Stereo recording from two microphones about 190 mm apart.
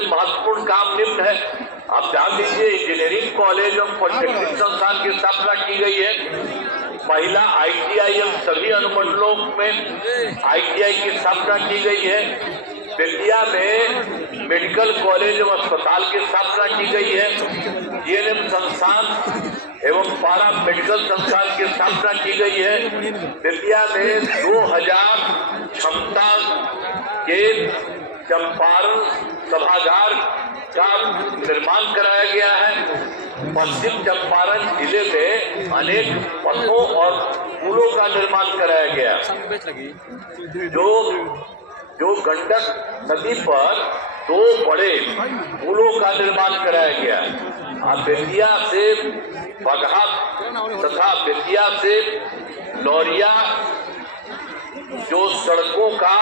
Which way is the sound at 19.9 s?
45° right (ahead or behind).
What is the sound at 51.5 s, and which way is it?
A man's voice, 45° right (ahead or behind).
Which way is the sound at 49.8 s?
55° right (ahead or behind).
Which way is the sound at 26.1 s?
50° right (ahead or behind).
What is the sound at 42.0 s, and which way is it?
A man's voice, 45° right (ahead or behind).